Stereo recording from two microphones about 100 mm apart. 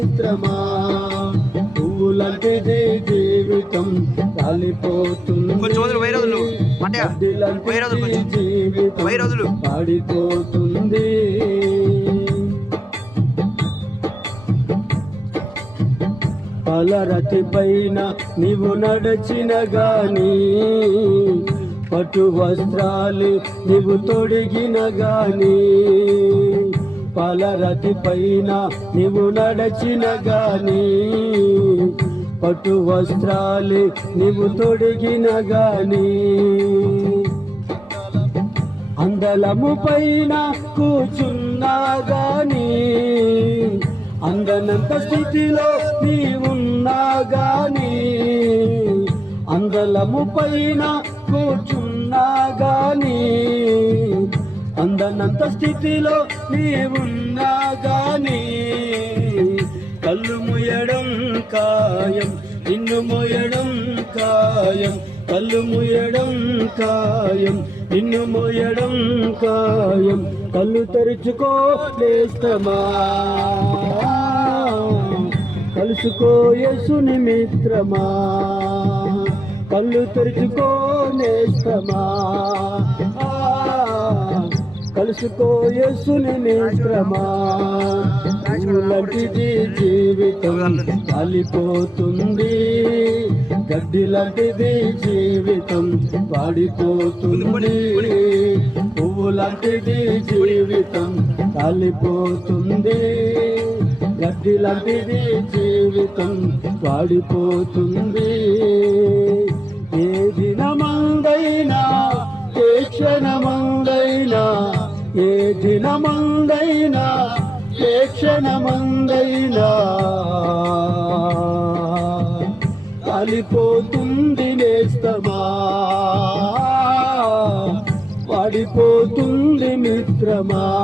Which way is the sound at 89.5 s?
5° right (ahead or behind).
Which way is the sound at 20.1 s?
25° left (ahead or behind).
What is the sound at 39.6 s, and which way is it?
Music, 30° left (ahead or behind).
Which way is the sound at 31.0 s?
35° left (ahead or behind).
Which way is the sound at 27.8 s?
30° left (ahead or behind).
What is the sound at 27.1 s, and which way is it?
Music, 10° right (ahead or behind).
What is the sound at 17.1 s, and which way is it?
Speech, 30° left (ahead or behind).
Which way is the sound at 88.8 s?
15° right (ahead or behind).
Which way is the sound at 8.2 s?
35° left (ahead or behind).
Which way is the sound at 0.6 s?
45° right (ahead or behind).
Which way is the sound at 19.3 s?
25° left (ahead or behind).